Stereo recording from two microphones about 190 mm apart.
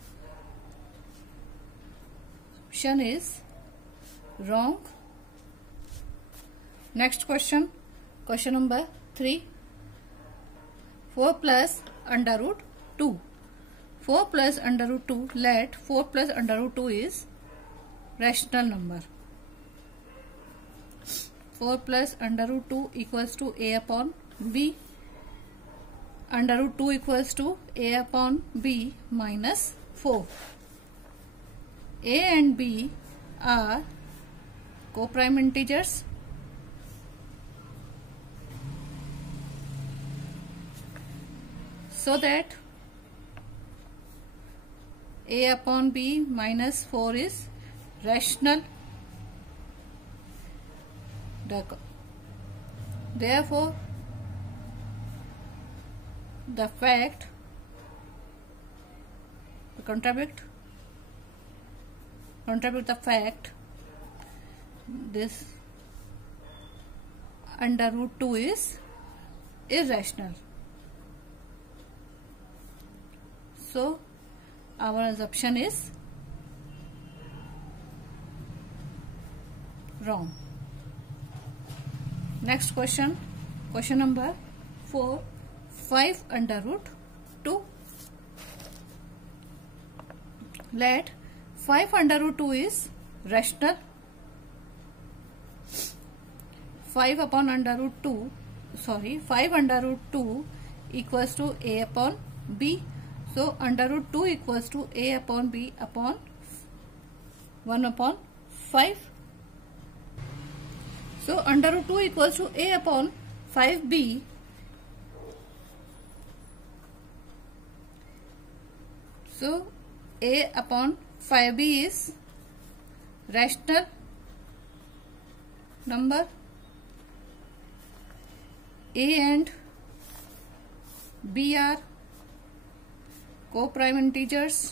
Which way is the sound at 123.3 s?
55° right (ahead or behind).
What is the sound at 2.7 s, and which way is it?
A woman's voice, 55° right (ahead or behind).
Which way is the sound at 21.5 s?
55° right (ahead or behind).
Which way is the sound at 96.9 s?
60° right (ahead or behind).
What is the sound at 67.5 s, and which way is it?
A woman's voice, 55° right (ahead or behind).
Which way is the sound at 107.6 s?
40° right (ahead or behind).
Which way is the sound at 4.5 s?
55° right (ahead or behind).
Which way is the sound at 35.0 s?
55° right (ahead or behind).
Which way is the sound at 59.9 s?
55° right (ahead or behind).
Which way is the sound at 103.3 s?
55° right (ahead or behind).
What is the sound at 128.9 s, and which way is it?
A woman's voice, 55° right (ahead or behind).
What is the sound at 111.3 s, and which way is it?
A woman's voice, 45° right (ahead or behind).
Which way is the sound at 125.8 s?
55° right (ahead or behind).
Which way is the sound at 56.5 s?
55° right (ahead or behind).